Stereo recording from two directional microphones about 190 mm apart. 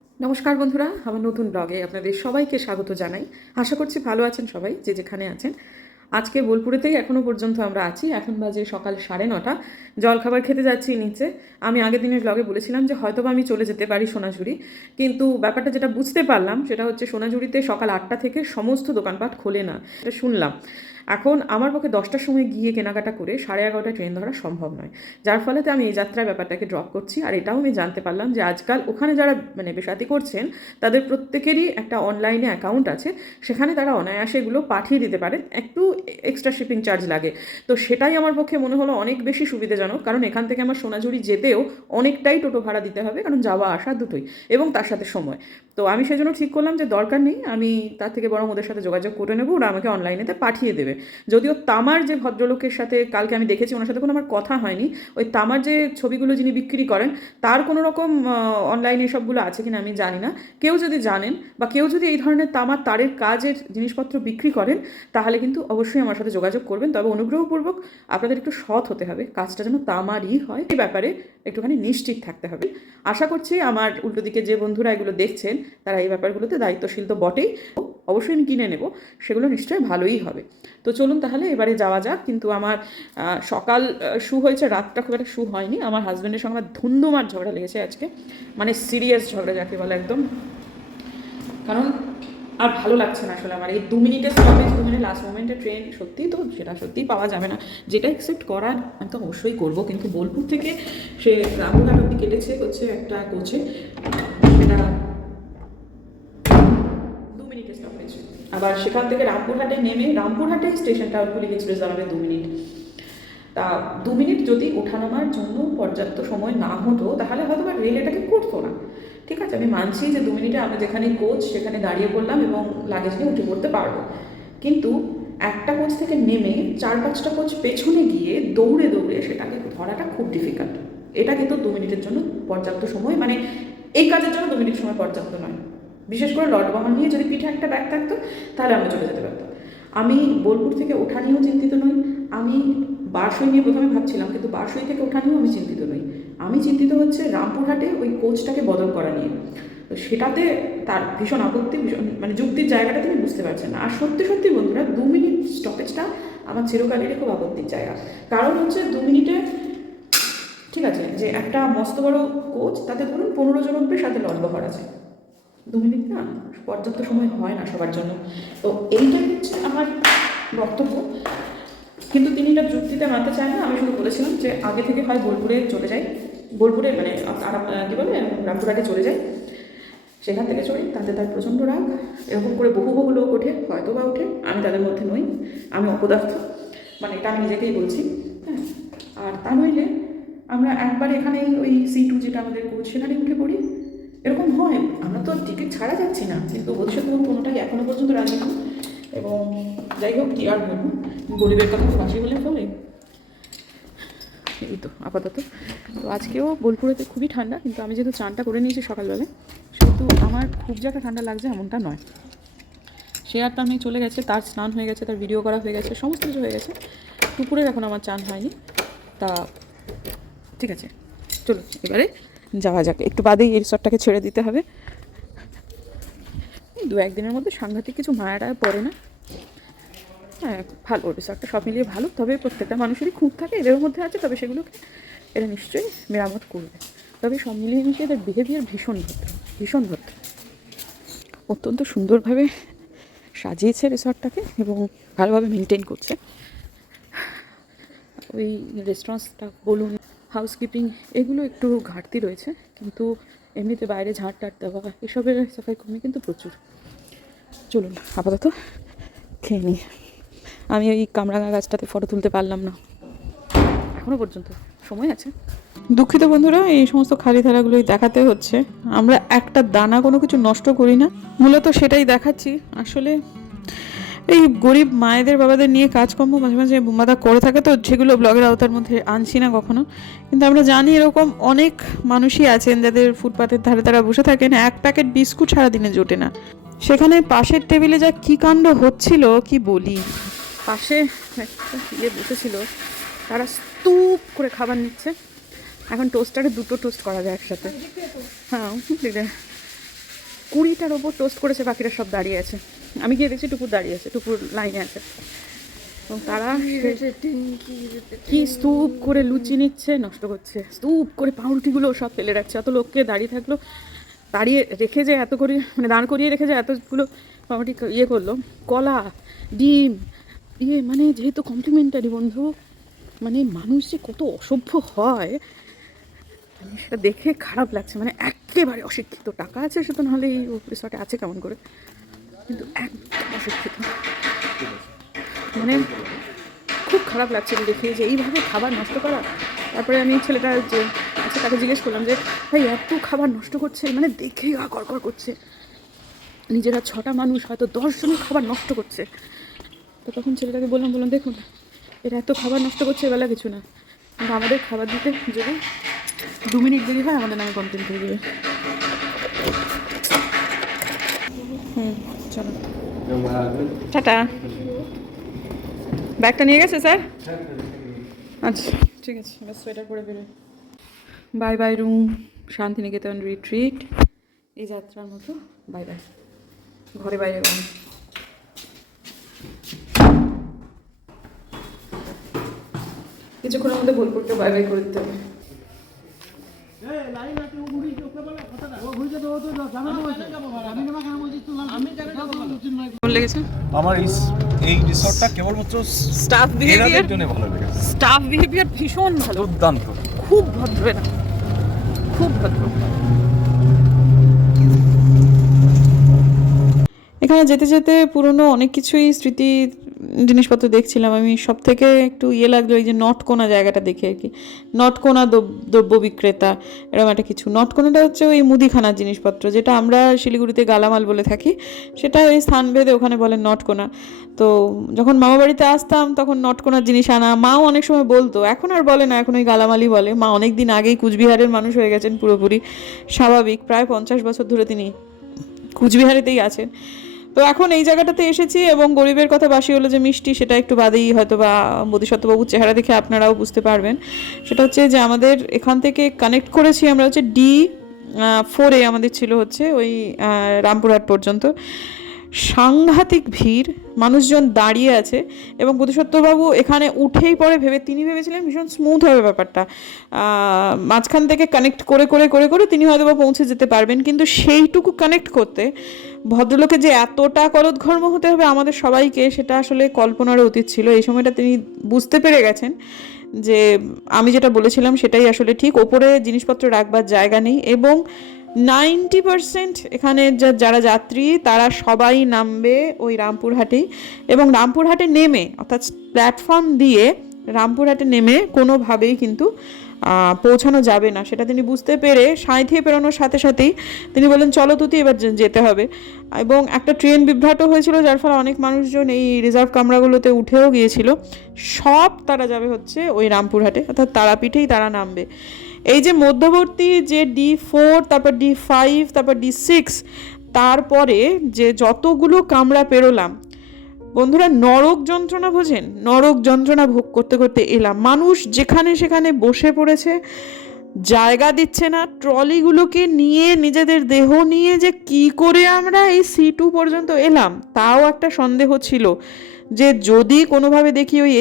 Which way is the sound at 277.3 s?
55° left (ahead or behind).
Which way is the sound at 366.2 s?
15° right (ahead or behind).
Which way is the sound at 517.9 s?
30° left (ahead or behind).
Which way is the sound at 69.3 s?
15° right (ahead or behind).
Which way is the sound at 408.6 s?
40° left (ahead or behind).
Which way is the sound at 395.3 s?
65° right (ahead or behind).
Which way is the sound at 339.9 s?
15° right (ahead or behind).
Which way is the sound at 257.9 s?
15° left (ahead or behind).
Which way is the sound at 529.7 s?
40° left (ahead or behind).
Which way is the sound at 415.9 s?
30° left (ahead or behind).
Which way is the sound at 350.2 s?
25° right (ahead or behind).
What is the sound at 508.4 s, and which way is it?
A woman's voice, 45° left (ahead or behind).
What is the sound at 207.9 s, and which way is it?
A woman's voice, 20° right (ahead or behind).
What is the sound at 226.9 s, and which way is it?
Speech, 20° right (ahead or behind).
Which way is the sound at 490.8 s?
40° left (ahead or behind).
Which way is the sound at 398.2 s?
45° right (ahead or behind).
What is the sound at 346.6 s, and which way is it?
Speech, 20° right (ahead or behind).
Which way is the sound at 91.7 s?
25° right (ahead or behind).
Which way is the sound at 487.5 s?
35° left (ahead or behind).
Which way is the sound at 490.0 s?
50° left (ahead or behind).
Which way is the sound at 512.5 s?
30° left (ahead or behind).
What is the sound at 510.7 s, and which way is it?
A woman's voice, 35° left (ahead or behind).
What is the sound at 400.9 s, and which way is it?
Speech, 5° right (ahead or behind).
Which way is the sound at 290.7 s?
20° right (ahead or behind).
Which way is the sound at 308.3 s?
20° right (ahead or behind).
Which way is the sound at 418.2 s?
40° left (ahead or behind).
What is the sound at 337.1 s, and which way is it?
Speech, 20° right (ahead or behind).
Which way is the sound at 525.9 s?
50° left (ahead or behind).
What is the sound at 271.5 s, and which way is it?
A woman's voice, 55° left (ahead or behind).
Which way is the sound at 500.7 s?
50° left (ahead or behind).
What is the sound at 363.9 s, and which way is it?
A woman's voice, 5° right (ahead or behind).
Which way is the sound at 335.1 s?
70° left (ahead or behind).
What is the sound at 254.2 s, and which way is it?
Speech, 20° right (ahead or behind).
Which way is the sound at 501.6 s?
35° left (ahead or behind).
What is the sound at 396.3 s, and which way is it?
Speech, 20° left (ahead or behind).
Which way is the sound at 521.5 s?
55° left (ahead or behind).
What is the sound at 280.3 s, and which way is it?
A woman's voice, 45° left (ahead or behind).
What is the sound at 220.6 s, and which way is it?
A woman's voice, 15° right (ahead or behind).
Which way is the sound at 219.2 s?
30° right (ahead or behind).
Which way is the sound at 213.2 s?
25° right (ahead or behind).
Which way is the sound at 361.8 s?
15° left (ahead or behind).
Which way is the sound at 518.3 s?
40° left (ahead or behind).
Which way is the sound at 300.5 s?
15° right (ahead or behind).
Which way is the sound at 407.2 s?
40° left (ahead or behind).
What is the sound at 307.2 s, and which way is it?
Speech, 65° left (ahead or behind).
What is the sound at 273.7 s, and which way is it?
Speech, 55° left (ahead or behind).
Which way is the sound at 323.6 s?
30° right (ahead or behind).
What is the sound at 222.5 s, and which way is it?
Speech, 10° left (ahead or behind).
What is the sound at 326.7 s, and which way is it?
Speech, 15° right (ahead or behind).